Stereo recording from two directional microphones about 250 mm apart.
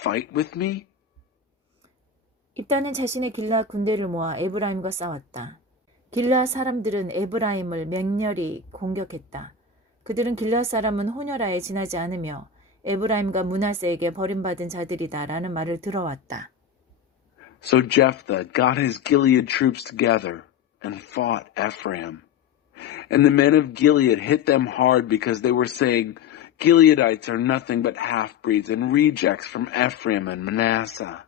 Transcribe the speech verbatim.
fight with me? 입다는 자신의 길르앗 군대를 모아 에브라임과 싸웠다. 길르앗 사람들은 에브라임을 맹렬히 공격했다. 그들은 길르앗 사람은 호녀라에 지나지 않으며 에브라임과 므낫세에게 버림받은 자들이다 라는 말을 들어왔다. So Jephthah got his Gilead troops together and fought Ephraim. And the men of Gilead hit them hard because they were saying, Gileadites are nothing but half-breeds and rejects from Ephraim and Manasseh.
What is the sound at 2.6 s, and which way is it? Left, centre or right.
Speech, right.